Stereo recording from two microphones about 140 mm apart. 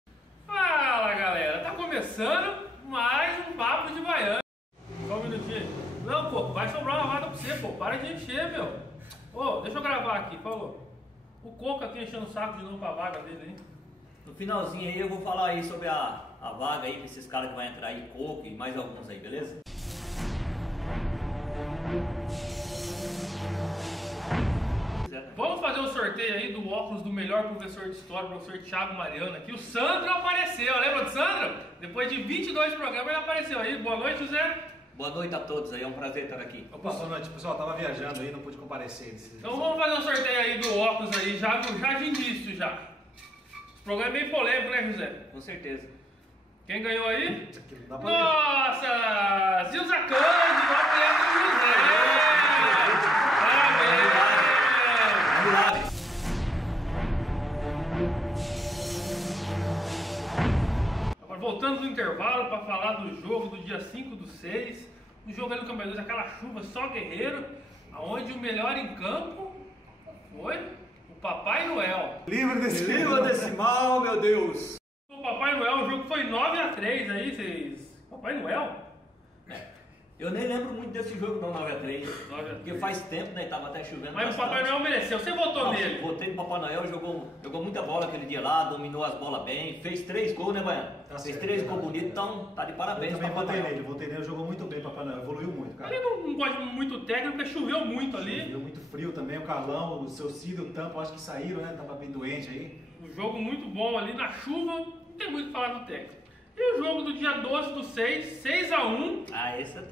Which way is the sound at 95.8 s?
Centre (ahead or behind).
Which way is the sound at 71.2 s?
Centre (ahead or behind).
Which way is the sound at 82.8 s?
15° left (ahead or behind).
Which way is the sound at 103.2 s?
Centre (ahead or behind).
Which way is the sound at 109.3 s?
10° left (ahead or behind).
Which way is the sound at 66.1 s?
5° left (ahead or behind).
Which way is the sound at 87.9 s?
15° left (ahead or behind).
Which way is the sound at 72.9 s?
20° left (ahead or behind).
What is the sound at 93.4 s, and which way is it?
A woman's voice, centre (ahead or behind).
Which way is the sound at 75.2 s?
Centre (ahead or behind).